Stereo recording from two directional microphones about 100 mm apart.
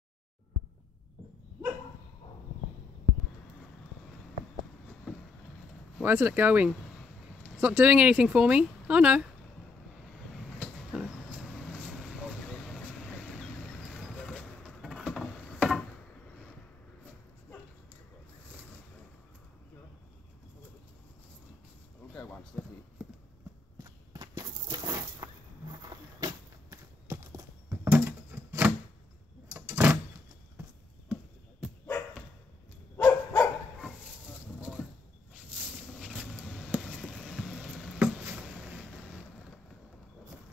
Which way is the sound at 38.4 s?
Centre (ahead or behind).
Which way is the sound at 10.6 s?
10° right (ahead or behind).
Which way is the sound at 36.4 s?
10° right (ahead or behind).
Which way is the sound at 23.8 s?
40° right (ahead or behind).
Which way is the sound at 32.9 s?
20° left (ahead or behind).